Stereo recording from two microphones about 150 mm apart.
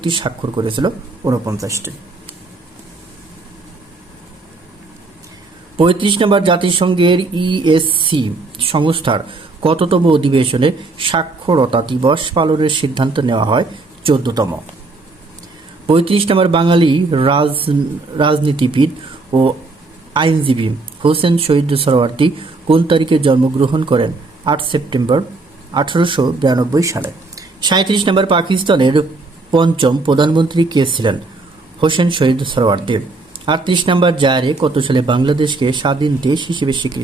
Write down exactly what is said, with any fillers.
স্বাক্ষর করেছিল ঊনপঞ্চাশটি। পঁয়ত্রিশ নম্বর, জাতিসংঘের ইএসসি সংস্থার কততম অধিবেশনে সাক্ষরতা দিবস পালনের সিদ্ধান্ত নেওয়া হয়? চোদ্দতম। পঁয়ত্রিশ নম্বর, বাঙালি রাজ রাজনীতিবিদ ও আইনজীবী হোসেন শহীদ সোহরাওয়ার্দী কোন তারিখে জন্মগ্রহণ করেন? আট সেপ্টেম্বর আঠারোশো বিরানব্বই সালে। সাঁত্রিশ নম্বর, পাকিস্তানের পঞ্চম প্রধানমন্ত্রী কে ছিলেন? হোসেন শহীদ সোহরাওয়ার্দী। আটত্রিশ নম্বর, জায়ারে কত সালে বাংলাদেশকে স্বাধীন দেশ হিসেবে স্বীকৃতি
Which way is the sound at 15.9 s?
40° right (ahead or behind).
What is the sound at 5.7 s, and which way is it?
Speech, 35° right (ahead or behind).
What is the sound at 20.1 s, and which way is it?
Speech, 35° right (ahead or behind).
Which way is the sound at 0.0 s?
35° right (ahead or behind).